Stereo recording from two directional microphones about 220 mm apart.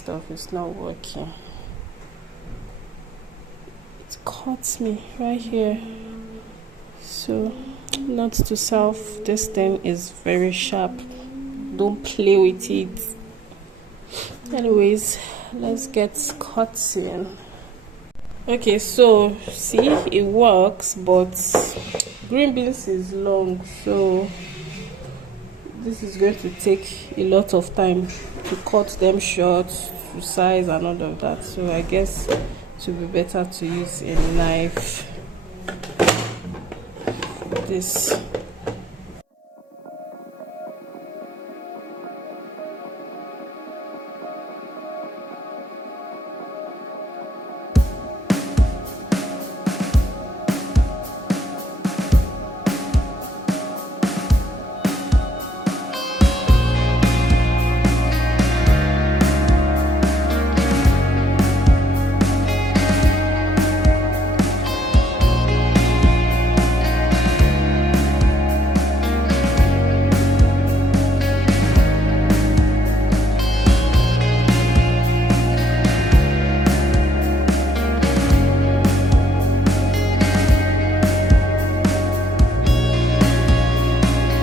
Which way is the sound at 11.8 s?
20° right (ahead or behind).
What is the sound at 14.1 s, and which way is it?
Speech, 35° right (ahead or behind).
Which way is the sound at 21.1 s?
30° right (ahead or behind).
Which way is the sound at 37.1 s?
5° right (ahead or behind).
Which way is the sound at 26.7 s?
40° right (ahead or behind).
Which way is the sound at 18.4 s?
40° right (ahead or behind).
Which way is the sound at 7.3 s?
35° right (ahead or behind).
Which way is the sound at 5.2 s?
30° right (ahead or behind).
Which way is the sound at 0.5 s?
15° right (ahead or behind).